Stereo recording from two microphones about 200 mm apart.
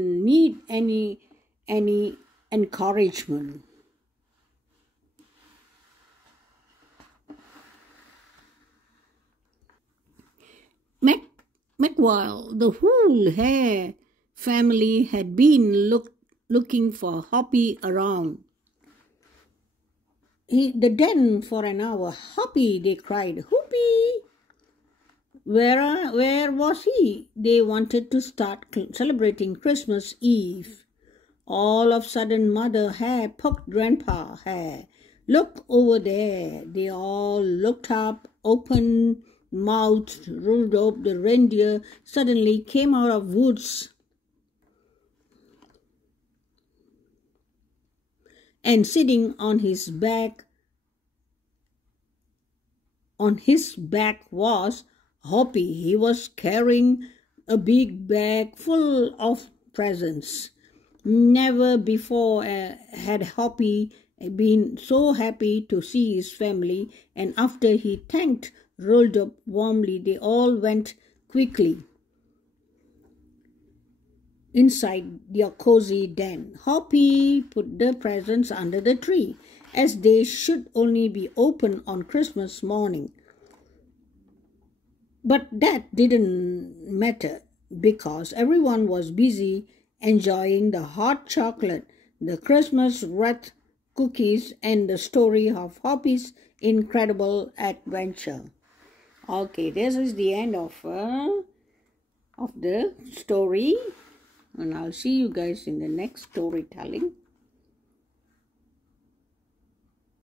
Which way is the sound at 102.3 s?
5° right (ahead or behind).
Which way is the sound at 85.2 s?
30° left (ahead or behind).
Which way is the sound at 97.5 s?
15° left (ahead or behind).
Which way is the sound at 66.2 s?
35° left (ahead or behind).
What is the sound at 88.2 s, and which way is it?
A woman's voice, 30° left (ahead or behind).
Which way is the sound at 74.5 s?
40° left (ahead or behind).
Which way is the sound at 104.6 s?
5° right (ahead or behind).